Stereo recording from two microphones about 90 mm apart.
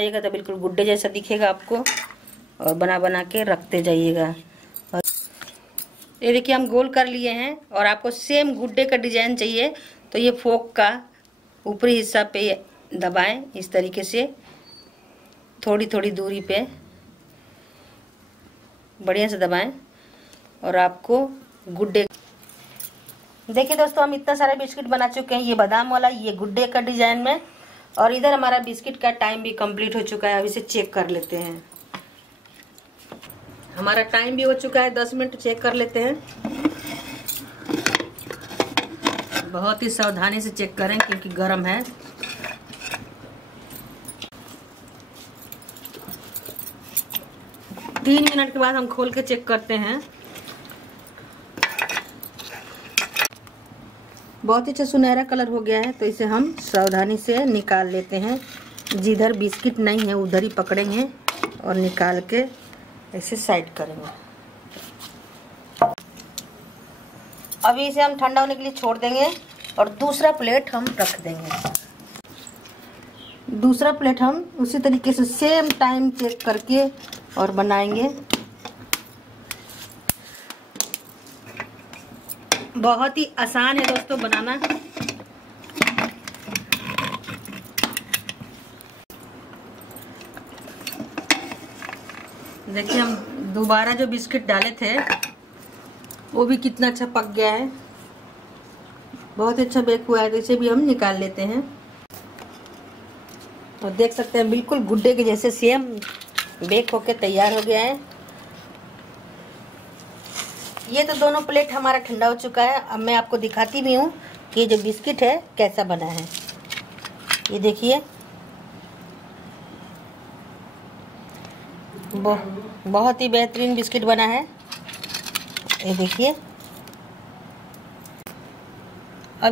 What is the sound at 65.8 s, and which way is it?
Chopping, 35° right (ahead or behind).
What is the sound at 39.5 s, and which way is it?
Speech, 35° right (ahead or behind).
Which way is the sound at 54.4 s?
35° right (ahead or behind).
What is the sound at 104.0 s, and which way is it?
Speech, 25° right (ahead or behind).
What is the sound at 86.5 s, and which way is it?
Mechanisms, 5° left (ahead or behind).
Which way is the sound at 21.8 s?
5° right (ahead or behind).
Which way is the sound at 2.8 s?
15° right (ahead or behind).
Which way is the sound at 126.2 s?
30° right (ahead or behind).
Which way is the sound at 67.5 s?
5° right (ahead or behind).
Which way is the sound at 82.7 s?
15° right (ahead or behind).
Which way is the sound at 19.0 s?
5° right (ahead or behind).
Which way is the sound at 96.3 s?
45° right (ahead or behind).